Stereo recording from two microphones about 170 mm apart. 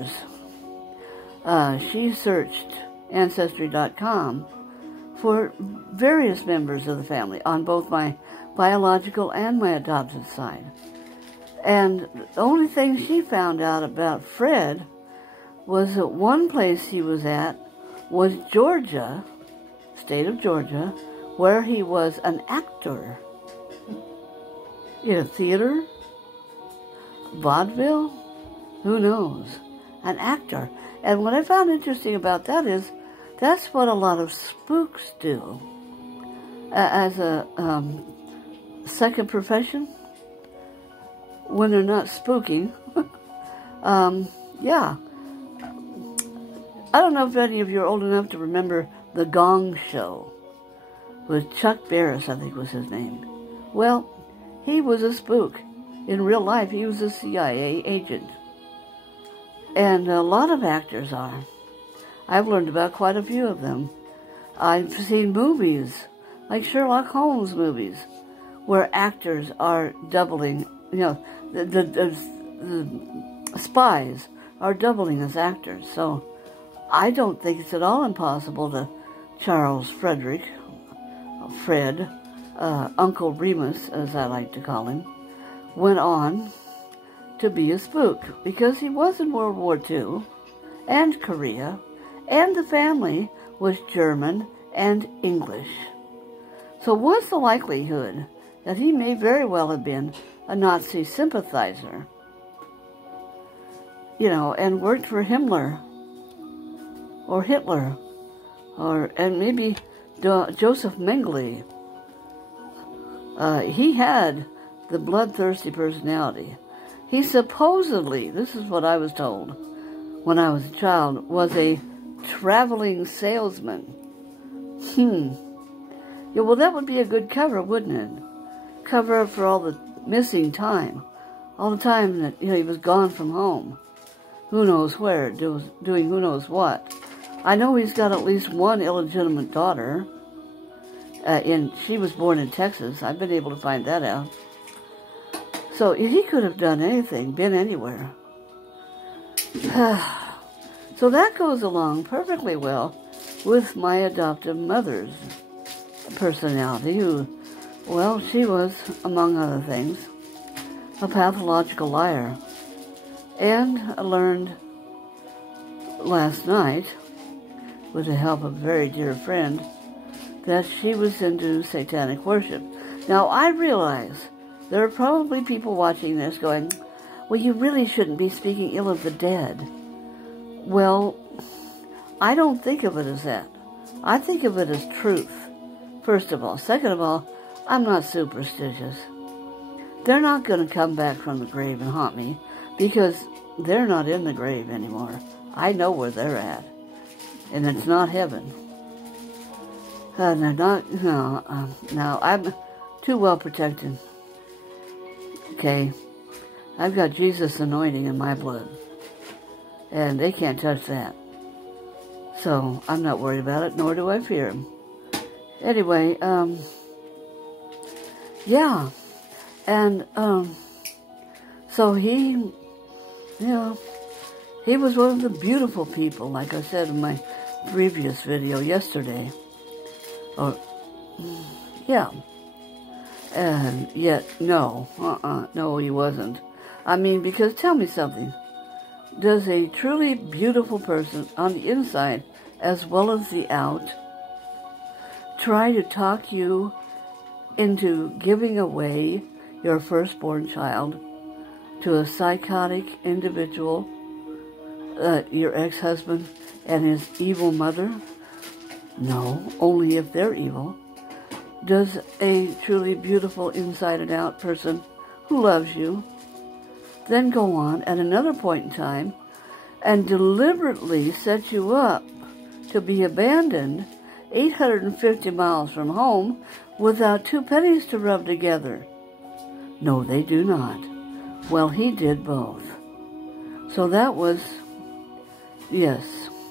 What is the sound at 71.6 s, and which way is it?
Speech, 15° right (ahead or behind).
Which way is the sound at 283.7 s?
15° right (ahead or behind).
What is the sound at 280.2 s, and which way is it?
A woman's voice, 15° right (ahead or behind).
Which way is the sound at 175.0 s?
15° right (ahead or behind).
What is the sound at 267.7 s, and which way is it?
A woman's voice, 15° right (ahead or behind).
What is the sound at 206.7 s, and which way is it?
Speech, 15° right (ahead or behind).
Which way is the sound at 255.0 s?
15° right (ahead or behind).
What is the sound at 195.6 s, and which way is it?
Speech, 15° right (ahead or behind).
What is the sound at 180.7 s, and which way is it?
Speech, 15° right (ahead or behind).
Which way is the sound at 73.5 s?
15° right (ahead or behind).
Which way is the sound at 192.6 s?
20° right (ahead or behind).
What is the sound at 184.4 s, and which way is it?
Speech, 20° right (ahead or behind).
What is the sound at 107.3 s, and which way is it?
Speech, 15° right (ahead or behind).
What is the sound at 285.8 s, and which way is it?
A woman's voice, 15° right (ahead or behind).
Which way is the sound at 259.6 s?
15° right (ahead or behind).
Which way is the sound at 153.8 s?
15° right (ahead or behind).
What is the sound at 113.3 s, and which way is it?
Speech, 10° right (ahead or behind).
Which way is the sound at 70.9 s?
15° right (ahead or behind).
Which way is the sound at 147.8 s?
25° right (ahead or behind).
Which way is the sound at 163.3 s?
15° right (ahead or behind).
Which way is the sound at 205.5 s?
15° right (ahead or behind).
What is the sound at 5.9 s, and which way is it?
Speech, 15° right (ahead or behind).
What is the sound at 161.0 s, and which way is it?
Speech, 15° right (ahead or behind).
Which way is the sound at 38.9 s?
15° right (ahead or behind).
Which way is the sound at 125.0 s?
15° right (ahead or behind).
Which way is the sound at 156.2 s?
15° right (ahead or behind).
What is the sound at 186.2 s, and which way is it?
Speech, 15° right (ahead or behind).